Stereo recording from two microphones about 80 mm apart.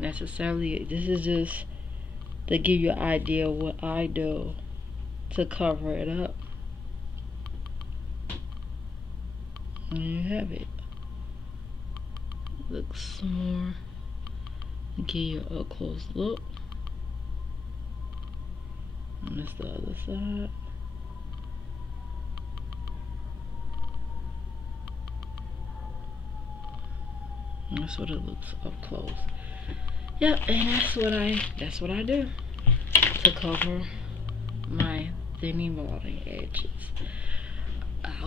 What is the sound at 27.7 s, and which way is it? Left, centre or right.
Speech, centre.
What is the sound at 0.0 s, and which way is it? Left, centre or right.
Speech, centre.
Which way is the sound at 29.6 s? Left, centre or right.
Centre.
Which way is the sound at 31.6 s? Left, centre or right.
Centre.